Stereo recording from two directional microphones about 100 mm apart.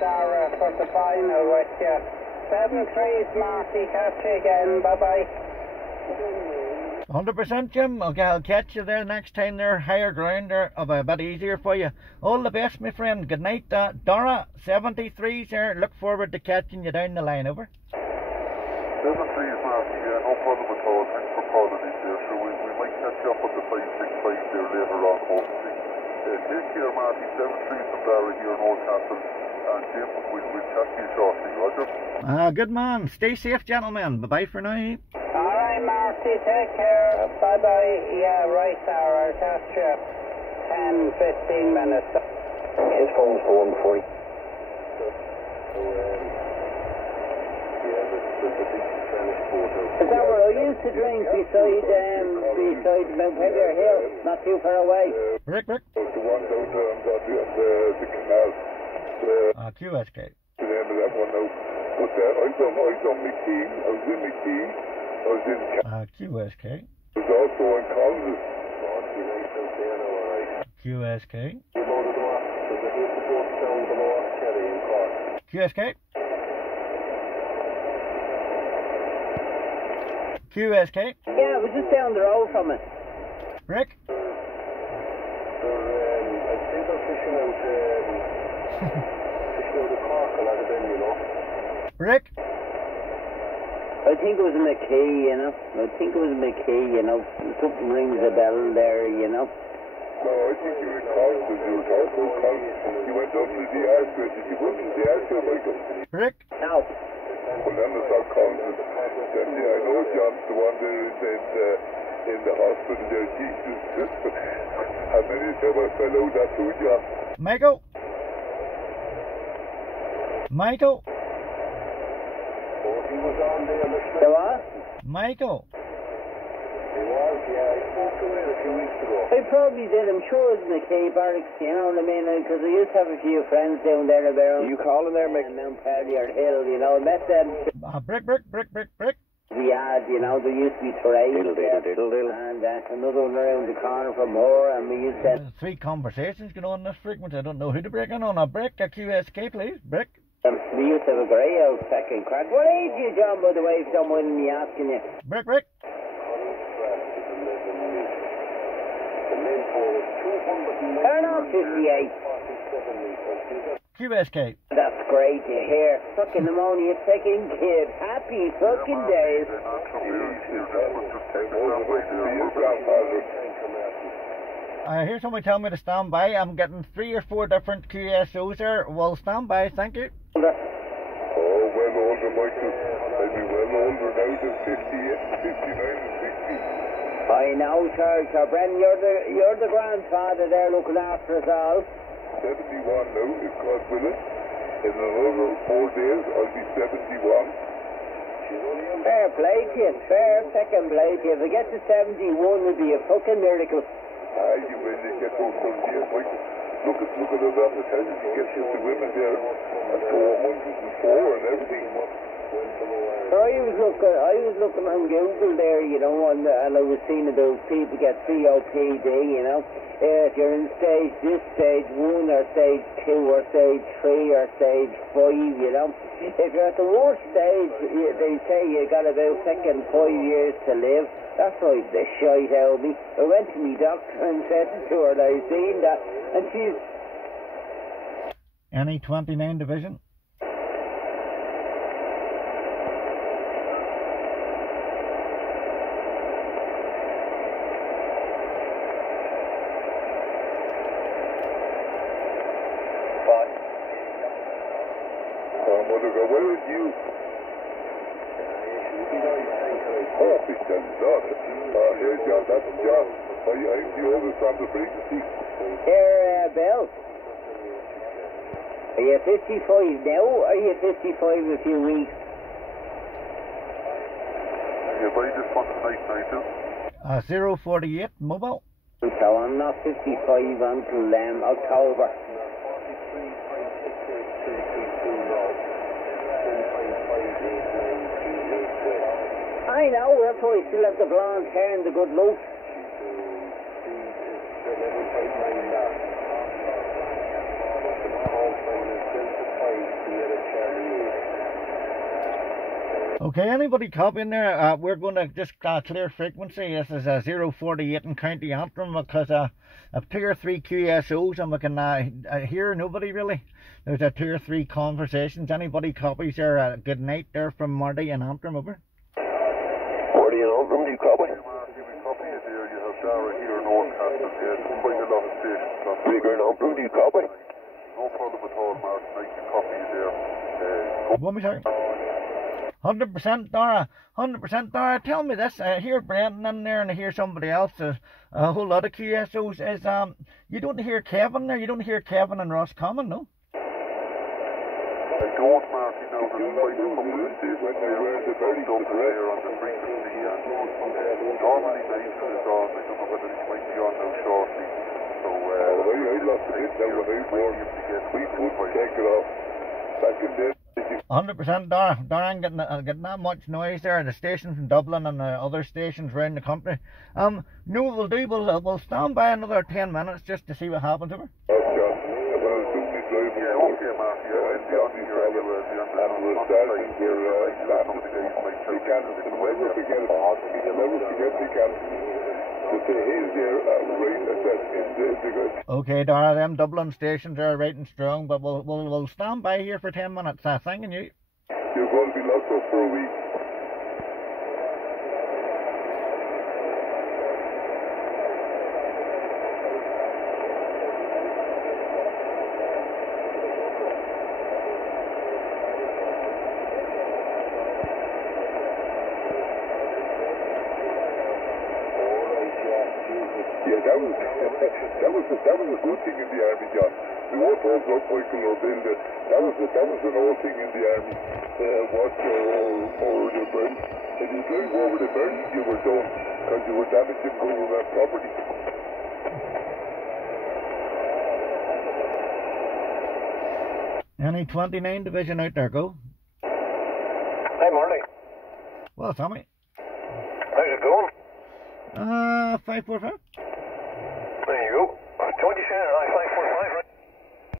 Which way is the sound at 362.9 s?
15° right (ahead or behind).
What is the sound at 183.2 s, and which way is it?
Speech, 25° left (ahead or behind).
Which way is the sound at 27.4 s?
20° left (ahead or behind).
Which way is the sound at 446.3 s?
10° left (ahead or behind).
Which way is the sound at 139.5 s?
30° left (ahead or behind).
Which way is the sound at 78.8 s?
25° left (ahead or behind).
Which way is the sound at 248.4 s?
Centre (ahead or behind).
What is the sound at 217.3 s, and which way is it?
Speech, 30° left (ahead or behind).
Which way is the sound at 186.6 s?
20° left (ahead or behind).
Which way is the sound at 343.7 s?
25° left (ahead or behind).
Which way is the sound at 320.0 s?
25° left (ahead or behind).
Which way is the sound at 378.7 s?
25° left (ahead or behind).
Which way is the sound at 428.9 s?
25° left (ahead or behind).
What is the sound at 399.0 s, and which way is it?
Radio, 25° left (ahead or behind).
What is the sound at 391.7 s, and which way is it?
Speech, 30° left (ahead or behind).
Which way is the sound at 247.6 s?
45° left (ahead or behind).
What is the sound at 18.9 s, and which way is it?
Speech, 20° left (ahead or behind).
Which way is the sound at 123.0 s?
20° left (ahead or behind).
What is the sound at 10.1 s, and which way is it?
Speech, 15° right (ahead or behind).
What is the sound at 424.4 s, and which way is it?
Speech, 15° left (ahead or behind).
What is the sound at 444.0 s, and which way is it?
Radio, 20° left (ahead or behind).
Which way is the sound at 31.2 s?
5° left (ahead or behind).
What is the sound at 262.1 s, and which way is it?
Speech, 30° left (ahead or behind).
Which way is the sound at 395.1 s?
25° left (ahead or behind).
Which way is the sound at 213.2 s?
25° left (ahead or behind).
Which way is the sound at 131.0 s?
25° left (ahead or behind).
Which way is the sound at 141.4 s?
25° left (ahead or behind).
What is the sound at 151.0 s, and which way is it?
Speech, 15° left (ahead or behind).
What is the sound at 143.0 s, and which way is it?
A man's voice, 15° left (ahead or behind).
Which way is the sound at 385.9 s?
25° right (ahead or behind).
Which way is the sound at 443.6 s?
5° left (ahead or behind).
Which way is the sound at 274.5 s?
20° left (ahead or behind).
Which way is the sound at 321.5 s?
10° left (ahead or behind).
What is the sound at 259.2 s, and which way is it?
Radio, 25° left (ahead or behind).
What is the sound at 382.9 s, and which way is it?
Speech, 35° left (ahead or behind).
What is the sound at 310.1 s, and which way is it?
Speech, 15° right (ahead or behind).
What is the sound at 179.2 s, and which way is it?
Speech, 20° right (ahead or behind).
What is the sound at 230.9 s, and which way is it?
Speech, 20° left (ahead or behind).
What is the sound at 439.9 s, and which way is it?
Radio, 25° left (ahead or behind).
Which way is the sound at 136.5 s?
20° left (ahead or behind).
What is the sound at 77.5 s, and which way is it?
Radio, 25° left (ahead or behind).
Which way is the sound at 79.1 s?
10° left (ahead or behind).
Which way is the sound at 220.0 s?
25° left (ahead or behind).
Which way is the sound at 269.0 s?
30° left (ahead or behind).